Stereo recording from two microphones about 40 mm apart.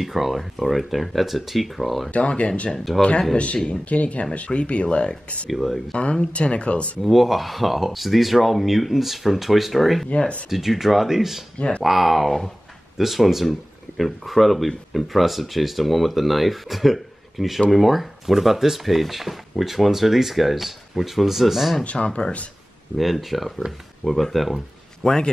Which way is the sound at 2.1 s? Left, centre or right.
Left.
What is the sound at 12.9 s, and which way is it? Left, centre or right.
Speech, centre.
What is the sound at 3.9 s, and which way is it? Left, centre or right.
Speech, left.